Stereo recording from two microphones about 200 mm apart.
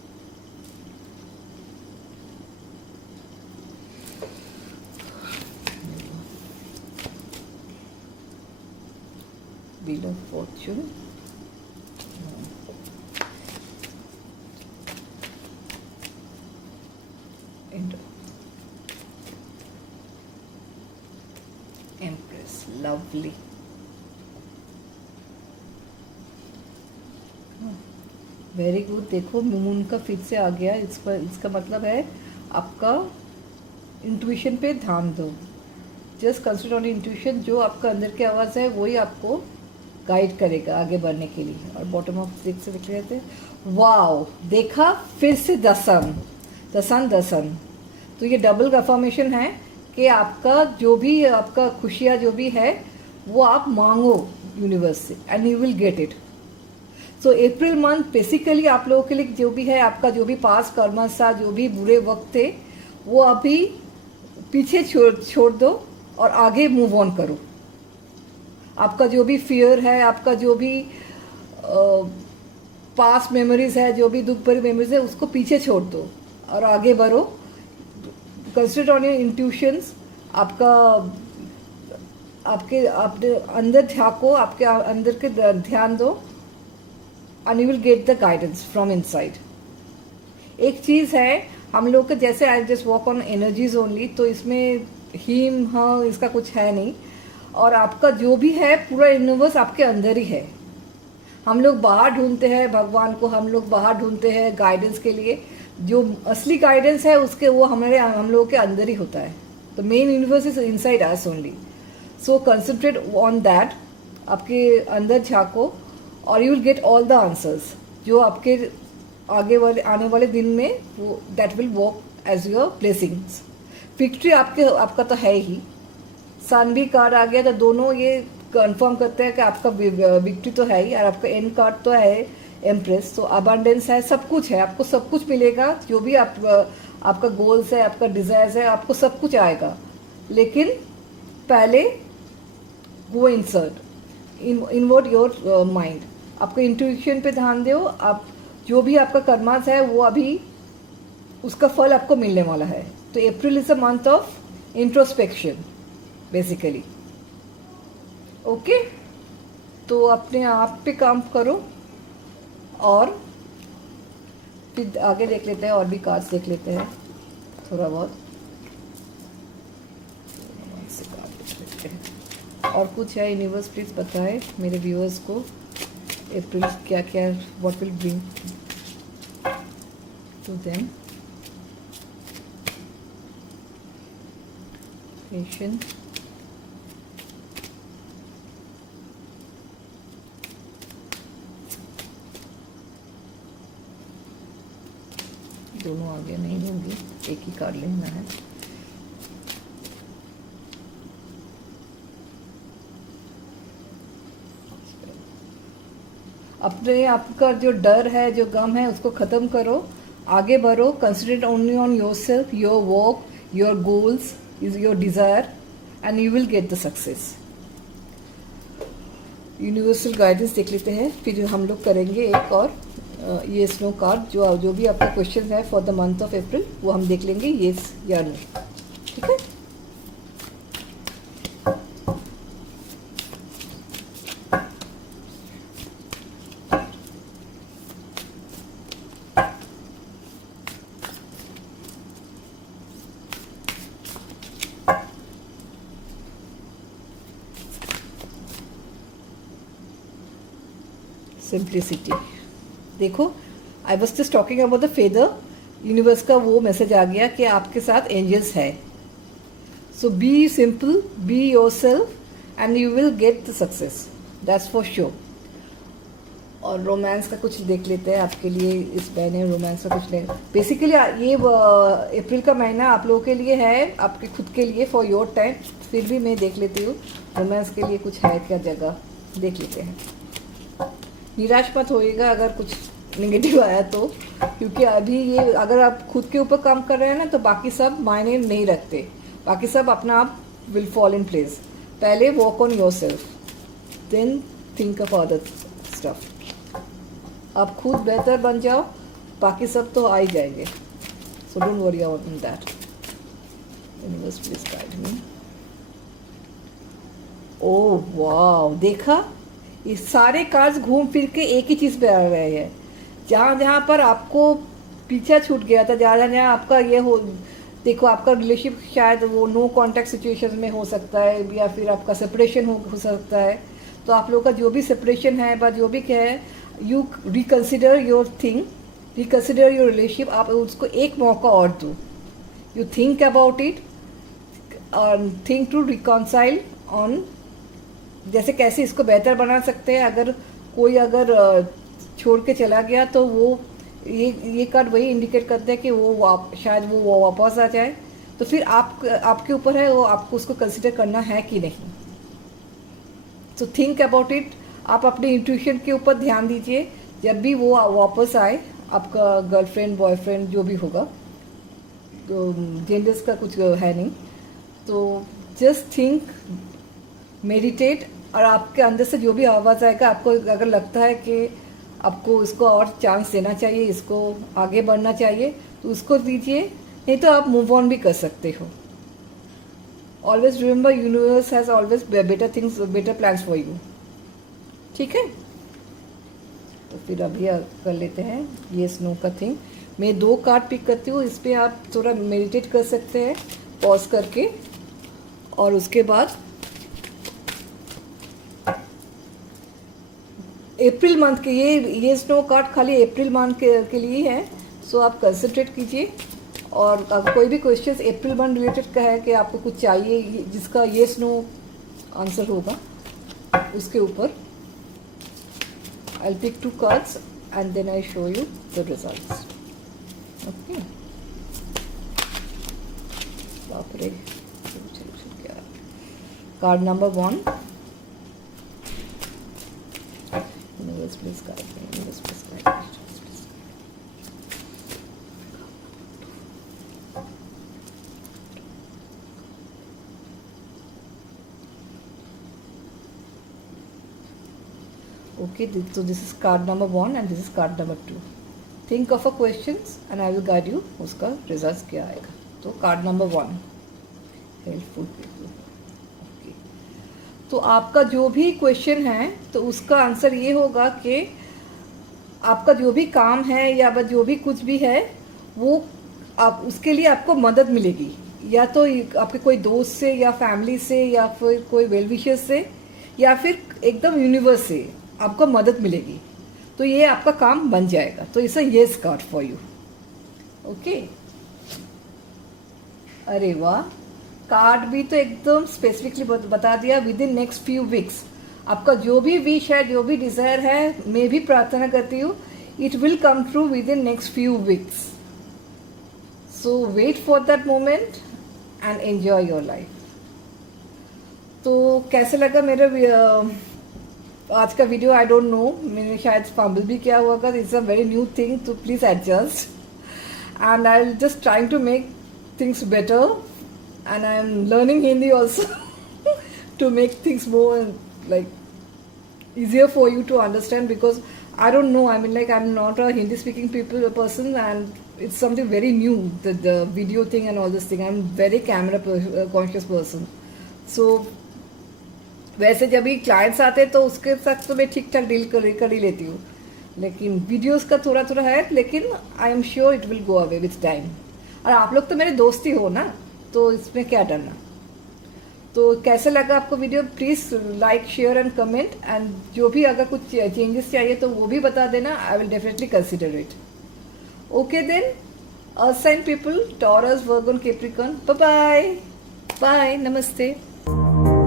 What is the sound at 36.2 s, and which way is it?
A woman's voice, 50° right (ahead or behind).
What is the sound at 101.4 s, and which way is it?
A woman's voice, 50° right (ahead or behind).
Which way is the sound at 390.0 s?
55° right (ahead or behind).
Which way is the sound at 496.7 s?
50° right (ahead or behind).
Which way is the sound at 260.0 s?
50° right (ahead or behind).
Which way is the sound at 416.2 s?
50° right (ahead or behind).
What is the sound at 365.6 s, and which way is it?
A woman's voice, 50° right (ahead or behind).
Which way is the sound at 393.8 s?
40° right (ahead or behind).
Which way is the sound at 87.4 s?
50° right (ahead or behind).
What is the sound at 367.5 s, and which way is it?
A woman's voice, 50° right (ahead or behind).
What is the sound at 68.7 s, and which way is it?
A woman's voice, 55° right (ahead or behind).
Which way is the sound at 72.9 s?
55° right (ahead or behind).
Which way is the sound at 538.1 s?
55° right (ahead or behind).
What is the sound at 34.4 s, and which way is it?
A woman's voice, 50° right (ahead or behind).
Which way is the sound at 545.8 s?
50° right (ahead or behind).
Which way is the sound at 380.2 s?
50° right (ahead or behind).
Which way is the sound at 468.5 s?
50° right (ahead or behind).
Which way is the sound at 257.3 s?
50° right (ahead or behind).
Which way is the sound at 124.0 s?
50° right (ahead or behind).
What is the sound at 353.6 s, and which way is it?
A woman's voice, 55° right (ahead or behind).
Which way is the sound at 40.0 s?
50° right (ahead or behind).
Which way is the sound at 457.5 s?
50° right (ahead or behind).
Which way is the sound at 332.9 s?
50° right (ahead or behind).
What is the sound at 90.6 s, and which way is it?
A woman's voice, 55° right (ahead or behind).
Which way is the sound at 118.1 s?
55° right (ahead or behind).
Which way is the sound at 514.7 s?
50° right (ahead or behind).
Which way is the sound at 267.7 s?
55° right (ahead or behind).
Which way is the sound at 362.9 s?
55° right (ahead or behind).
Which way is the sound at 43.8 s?
50° right (ahead or behind).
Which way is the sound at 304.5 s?
35° right (ahead or behind).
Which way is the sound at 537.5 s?
55° right (ahead or behind).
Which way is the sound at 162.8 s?
50° right (ahead or behind).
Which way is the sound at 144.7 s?
50° right (ahead or behind).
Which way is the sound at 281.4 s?
50° right (ahead or behind).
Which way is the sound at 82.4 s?
55° right (ahead or behind).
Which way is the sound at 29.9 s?
55° right (ahead or behind).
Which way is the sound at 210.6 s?
50° right (ahead or behind).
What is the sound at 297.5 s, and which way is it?
Speech, 45° right (ahead or behind).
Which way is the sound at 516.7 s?
50° right (ahead or behind).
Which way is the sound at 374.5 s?
50° right (ahead or behind).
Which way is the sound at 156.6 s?
50° right (ahead or behind).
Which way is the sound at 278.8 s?
45° right (ahead or behind).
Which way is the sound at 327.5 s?
50° right (ahead or behind).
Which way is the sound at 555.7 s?
55° right (ahead or behind).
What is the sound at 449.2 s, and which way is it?
A woman's voice, 50° right (ahead or behind).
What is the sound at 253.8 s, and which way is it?
A woman's voice, 50° right (ahead or behind).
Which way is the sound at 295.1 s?
55° right (ahead or behind).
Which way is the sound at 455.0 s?
45° right (ahead or behind).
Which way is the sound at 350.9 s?
50° right (ahead or behind).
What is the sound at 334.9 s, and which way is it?
A woman's voice, 50° right (ahead or behind).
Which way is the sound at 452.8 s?
55° right (ahead or behind).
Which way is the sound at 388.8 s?
40° right (ahead or behind).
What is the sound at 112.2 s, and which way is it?
A woman's voice, 55° right (ahead or behind).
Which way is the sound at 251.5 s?
45° right (ahead or behind).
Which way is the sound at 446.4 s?
55° right (ahead or behind).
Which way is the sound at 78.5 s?
55° right (ahead or behind).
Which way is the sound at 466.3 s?
55° right (ahead or behind).